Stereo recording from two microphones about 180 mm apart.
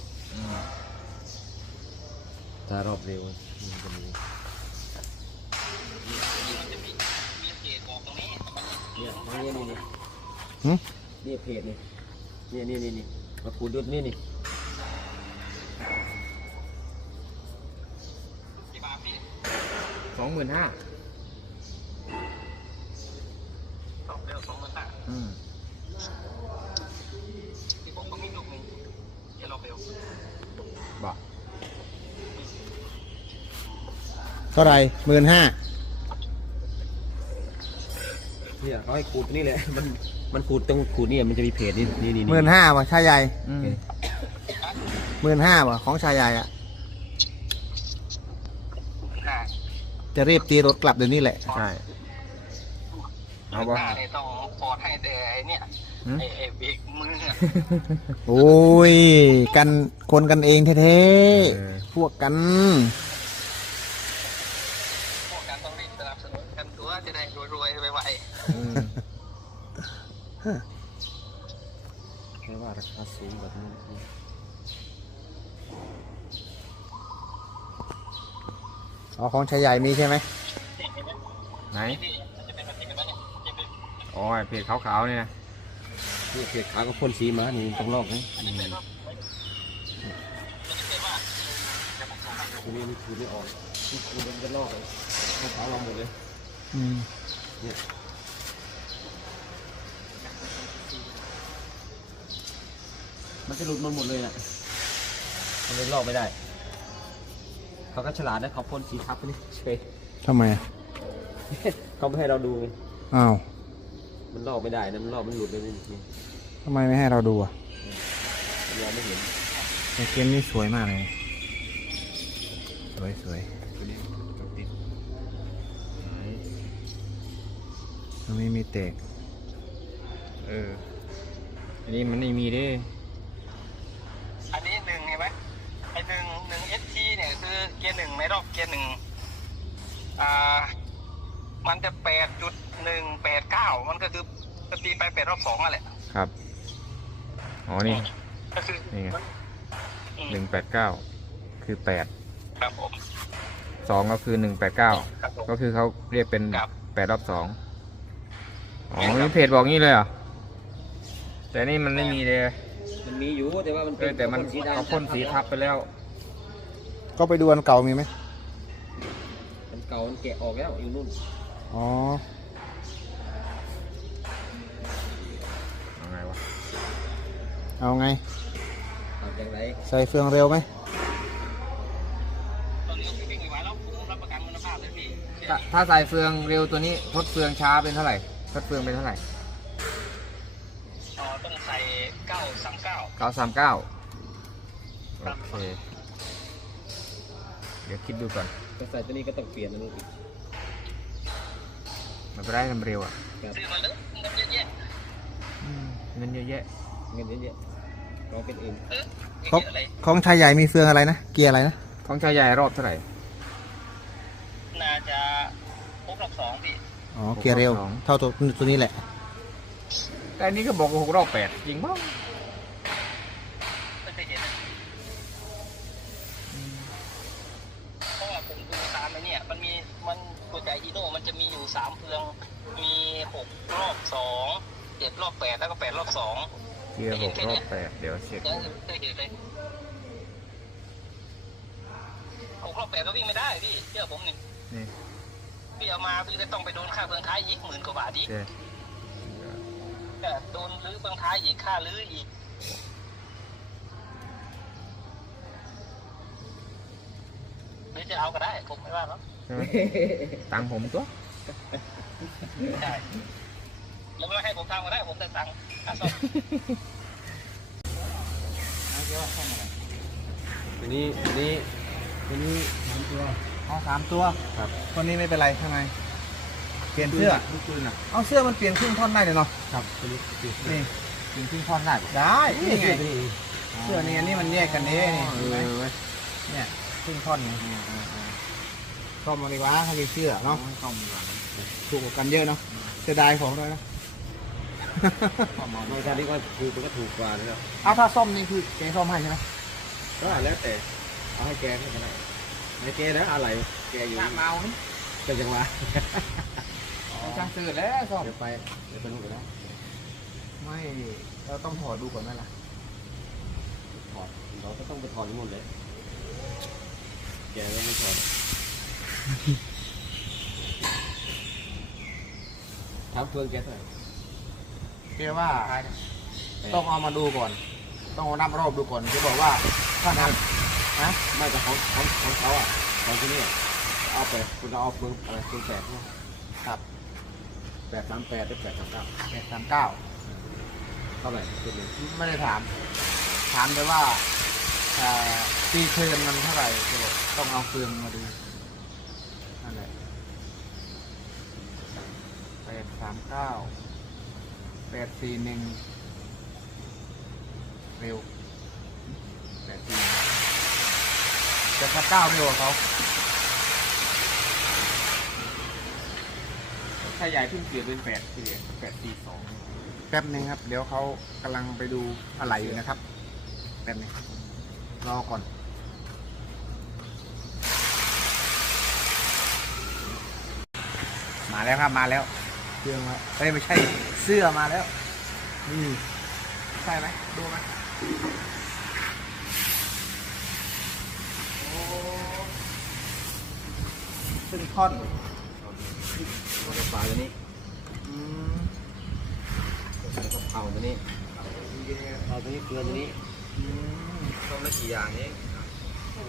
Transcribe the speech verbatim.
ถ้ารอบเร็วมันจะมีเนี่ยนี่นี่นี่นี่เพจนี่นี่นี่นี่มาปูดดุดนี่นี่สองหมื่นห้าสองเดียวสองหมื่นห้าอืมที่ผมก็มีลูกนึงเดี๋ยวเราไปเอาบอกเท่าไรหมื่นห้าเนี่ยเขาให้ขูดนี่แหละมันมันขูดตรงขูดนี่มันจะมีเพจนี่นี่นี่หมื่นห้าว่ะชายใหญ่หมื่นห้าว่ะของชายใหญ่อ่ะจะรีบตีรถกลับเดี๋ยวนี้แหละใช่เอาบ่ต้องปอดให้แต่ไอ้เนี่ยไอ้ไอ้เบรกมือโอ้ยกันคนกันเองแท้ๆพวกกันพวกกันต้องรีบสนับสนุนกันตัวจะได้รวยๆไวๆไม่ว่าราคาสูงแบบนี้อ๋อของชายใหญ่มีใช่ไหมไหนอ๋อเพจขาวๆเนี่ยนี่เพจขาวก็พ่นสีมานี่ตรงนอกนี่นี่นี่คือไม่ออกนี่คือมันจะลอกเลยขาวลองหมดเลยอืมเนี่ยมันจะหลุดมันหมดเลยอ่ะมันเลยลอกไม่ได้เขาก็ฉลาดนะเขาพ่นสีทับนี่เฉยทำไมเขาไม่ให้เราดูอ้าวมันลอกไม่ได้นะมันลอกมันหลุดเลยนี่ทำไมไม่ให้เราดูอ่ะเราไม่เห็นแต่เกมนี้สวยมากเลยสวยสวยตรงนี้มีเตกเอออันนี้มันไม่มีดิอันนี้หนึ่งเห็นไหมไอหนึ่งหนึ่งเอสทีเนี่ยคือเกียร์หนึ่งในรอบเกียร์หนึ่งอ่ามันจะแปดจุดหนึ่งแปดเก้ามันก็คือจะตีไปแปดรอบสองนั่นแหละครับอ๋อนี่ก็คือนี่หนึ่งแปดเก้าคือแปดครับผมสองก็คือหนึ่งแปดเก้าก็คือเขาเรียกเป็นแปดรอบสองอ๋อนี่เพจบอกงี้เลยเหรอแต่นี่มันไม่มีเลยมันมีอยู่แต่ว่ามันเป็นแต่มันเขาพ่นสีทับไปแล้วก็ไปดูอันเก่ามีไหมอันเก่ามันแกะออกแล้วอยู่นู่นอ๋อเอาไงวะเอาไงเอาจากไหนใส่เฟืองเร็วไหมตอนนี้พี่วิ่งไหวแล้วผมรับประกันคุณภาพเลยพี่ถ้าใส่เฟืองเร็วตัวนี้ทดเฟืองช้าเป็นเท่าไหร่ทดเฟืองเป็นเท่าไหร่อ๋อต้องใส่เก้าสามเก้าเก้าสามเก้าโอเคเดี๋ยวคิดดูก่อนจะใส่ตัวนี้ก็ต้องเปลี่ยนนะลูกมันไม่ได้ทำเร็วอ่ะซื้อมาเลยเงินเยอะแยะเงินเยอะแยะเงินเยอะแยะลองเป็นเองของชายใหญ่มีเฟืองอะไรนะเกียร์อะไรนะของชายใหญ่รอบเท่าไหร่ น่าจะหกรอบสองพี่อ๋อเกียร์เร็วเท่าตัวตัวนี้แหละแต่อันนี้ก็บอกหกรอบแปดจริงป่ะไม่เคยเห็นเพราะว่าผมดูตามไปเนี่ยมันมีมันตัวใจฮีโน่มันจะมีอยู่สามเฟืองมีหกรอบสองเจ็ดรอบแปดแล้วก็แปดรอบสองเกียร์หกรอบแปดเดี๋ยวเช็คเคยเห็นเลยหกรอบแปดก็วิ่งไม่ได้พี่เชื่อผมนี่นี่พี่เอามาพี่จะต้องไปโดนค่าเฟืองท้ายอีกหมื่นกว่าบาทอีกแต่โดนลื้อเฟืองท้ายอีกค่าลื้ออีกไม่จะเอาก็ได้ผมไม่ว่าหรอกตังผมตัวใช่แล้วไม่ให้ผมทำก็ได้ผมจะตังค่าซ่อมอันนี้อันนี้อันนี้สามตัวอ๋อสามตัวครับคนนี้ไม่เป็นไรข้างในเปลี่ยนเสื้อเอาเสื้อมันเปลี่ยนครึ่งท่อนได้เลยเนาะครับนี่เปลี่ยนครึ่งท่อนได้ได้นี่ไงเสื้อนี่อันนี้มันแยกกันนี่นี่เนี่ยครึ่งท่อนนี่ซ่อมมาดีกว่าให้เสื้อเนาะซ่อมดีกว่าถูกกันเยอะเนาะเสียดายของด้วยนะโดยการที่ว่าคือมันก็ถูกกว่าเลยเอาถ้าซ่อมนี่คือแกซ่อมให้ใช่ไหมก็แล้วแต่เอาให้แกไม่เป็นไรให้แกแล้วอะไรแกอยู่เมานี่เป็นจังหวะช่างตื่นแล้วซ่อมเดี๋ยวไปเดี๋ยวไปดูกันแล้วไม่เราต้องถอดดูก่อนไหมล่ะถอดเราก็ต้องไปถอดทั้งหมดเลยแกก็ไม่ถอดถามเพื่อนแกเท่าไหร่แกว่าต้องเอามาดูก่อนต้องเอานับรอบดูก่อนแกบอกว่าถ้าทำนะไม่แต่ของของของเขาอ่ะของที่นี่เอาไปคุณเอาเฟืองอะไรเฟืองแปดครับแปดสามแปดได้แปดสามเก้าแปดสามเก้าเท่าไหร่ไม่ได้ถามถามแต่ว่าตีเทิร์นมันเท่าไหร่ต้องเอาเฟืองมาดูนั่นแหละแปดสามเก้าแปดสี่หนึ่งเร็วแปดสี่แปดสามเก้าเร็วกว่าเขาขยายขึ้นเปลี่ยนเป็นแปดสี่แปดสี่สองแป๊บนึงครับเดี๋ยวเขากำลังไปดูอะไรอยู่นะครับแป๊บนึงรอก่อนมาแล้วครับมาแล้วเสื้อมาเอ้ยไม่ใช่เสื้อมาแล้วนี่ใช่ไหมดูไหมโอ้ซึ่งท่อนตัวฝาตัวนี้อืมแล้วก็เอาตัวนี้เอาตัวนี้เกลือตัวนี้อืมต้องละกี่อย่างนี้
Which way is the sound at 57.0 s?
15° right (ahead or behind).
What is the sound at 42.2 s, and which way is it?
Speech, 20° left (ahead or behind).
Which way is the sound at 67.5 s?
5° right (ahead or behind).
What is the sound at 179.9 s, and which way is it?
Speech, 25° left (ahead or behind).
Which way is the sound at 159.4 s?
10° right (ahead or behind).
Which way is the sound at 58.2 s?
30° left (ahead or behind).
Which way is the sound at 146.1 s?
5° right (ahead or behind).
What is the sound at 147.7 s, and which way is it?
Speech, 5° right (ahead or behind).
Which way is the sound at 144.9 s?
15° left (ahead or behind).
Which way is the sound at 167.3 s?
20° left (ahead or behind).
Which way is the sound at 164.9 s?
15° right (ahead or behind).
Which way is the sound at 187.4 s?
5° right (ahead or behind).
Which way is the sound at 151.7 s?
15° right (ahead or behind).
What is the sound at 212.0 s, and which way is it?
Speech, 20° right (ahead or behind).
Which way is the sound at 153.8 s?
5° right (ahead or behind).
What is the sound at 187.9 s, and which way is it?
Speech, 15° right (ahead or behind).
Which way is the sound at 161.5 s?
5° right (ahead or behind).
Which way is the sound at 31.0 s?
15° right (ahead or behind).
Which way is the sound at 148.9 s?
10° right (ahead or behind).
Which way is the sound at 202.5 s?
10° right (ahead or behind).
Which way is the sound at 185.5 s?
20° right (ahead or behind).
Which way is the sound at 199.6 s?
60° left (ahead or behind).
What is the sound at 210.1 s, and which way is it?
Speech, 10° left (ahead or behind).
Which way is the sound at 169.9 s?
70° left (ahead or behind).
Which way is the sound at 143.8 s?
15° left (ahead or behind).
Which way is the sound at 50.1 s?
30° left (ahead or behind).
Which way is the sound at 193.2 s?
Centre (ahead or behind).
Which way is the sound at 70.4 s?
15° left (ahead or behind).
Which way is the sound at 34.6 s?
35° left (ahead or behind).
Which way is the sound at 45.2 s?
20° left (ahead or behind).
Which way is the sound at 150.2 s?
Centre (ahead or behind).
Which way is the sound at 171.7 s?
30° left (ahead or behind).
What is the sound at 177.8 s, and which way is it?
Speech, 20° left (ahead or behind).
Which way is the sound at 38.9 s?
65° left (ahead or behind).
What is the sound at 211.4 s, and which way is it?
Speech, 30° left (ahead or behind).